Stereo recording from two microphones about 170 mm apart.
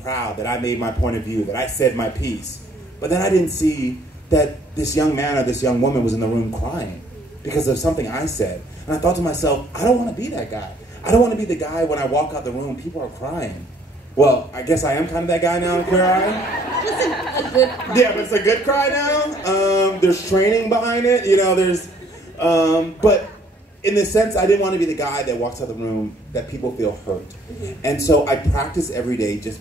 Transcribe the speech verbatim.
proud that I made my point of view, that I said my piece. But then I didn't see that this young man or this young woman was in the room crying because of something I said. And I thought to myself, I don't want to be that guy. I don't want to be the guy when I walk out the room, people are crying. Well, I guess I am kind of that guy now in Queer Eye. Just a, a good cry. Yeah, but it's a good cry now. Um, there's training behind it, you know, there's, um, but in the sense, I didn't want to be the guy that walks out the room that people feel hurt. Mm-hmm. And so I practice every day just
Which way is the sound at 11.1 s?
20° left (ahead or behind).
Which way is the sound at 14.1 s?
20° left (ahead or behind).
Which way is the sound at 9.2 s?
20° left (ahead or behind).